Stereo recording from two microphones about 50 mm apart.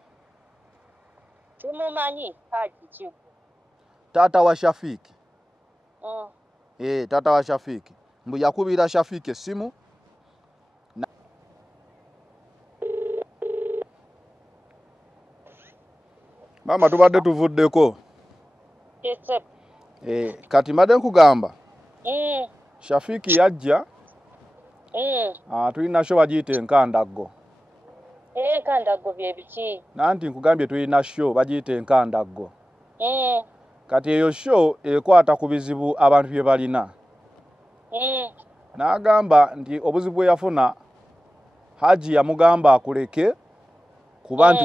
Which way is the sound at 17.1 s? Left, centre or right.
Centre.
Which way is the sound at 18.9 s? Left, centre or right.
Right.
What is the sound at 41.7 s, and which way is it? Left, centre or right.
Speech, centre.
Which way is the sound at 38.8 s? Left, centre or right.
Centre.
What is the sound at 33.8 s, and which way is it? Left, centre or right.
Speech, right.